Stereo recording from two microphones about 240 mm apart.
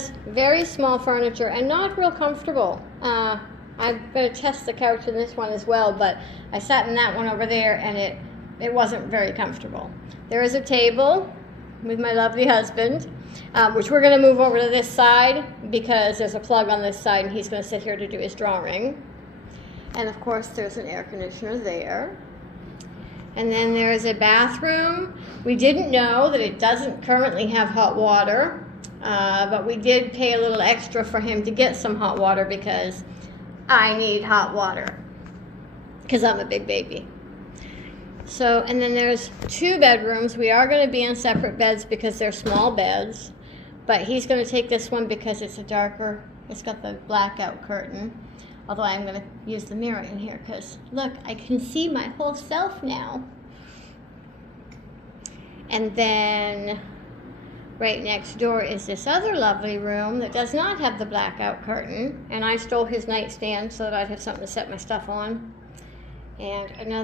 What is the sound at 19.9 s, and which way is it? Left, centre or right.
A woman's voice, centre.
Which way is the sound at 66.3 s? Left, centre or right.
Right.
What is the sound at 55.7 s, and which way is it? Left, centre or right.
A woman's voice, right.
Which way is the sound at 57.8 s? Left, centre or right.
Right.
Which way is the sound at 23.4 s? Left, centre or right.
Right.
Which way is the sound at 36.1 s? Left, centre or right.
Right.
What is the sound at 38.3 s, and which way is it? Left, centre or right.
A woman's voice, right.